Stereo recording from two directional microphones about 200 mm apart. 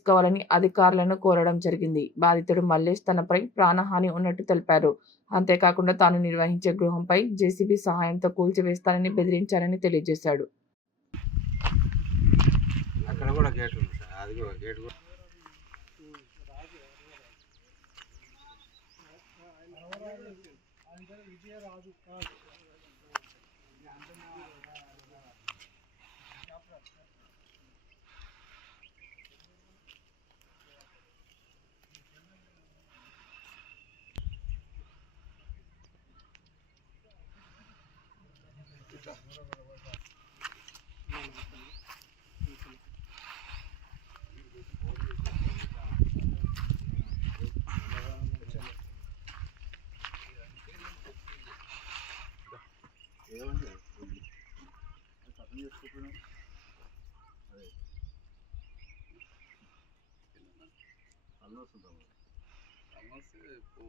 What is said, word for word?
కావాలని అధికారులను కోరడం జరిగింది. బాధితుడు మల్లేష్ తనపై ప్రాణహాని ఉన్నట్టు తెలిపారు. అంతేకాకుండా తాను నిర్వహించే గృహంపై జేసీబీ సహాయంతో కూల్చివేస్తానని బెదిరించారని తెలియజేశాడు. సమస్య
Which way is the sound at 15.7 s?
15° right (ahead or behind).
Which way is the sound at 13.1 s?
20° left (ahead or behind).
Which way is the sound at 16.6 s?
Centre (ahead or behind).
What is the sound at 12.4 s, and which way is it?
Horse, 5° right (ahead or behind).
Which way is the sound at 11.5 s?
10° right (ahead or behind).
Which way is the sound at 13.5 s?
15° left (ahead or behind).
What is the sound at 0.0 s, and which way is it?
Speech, 15° left (ahead or behind).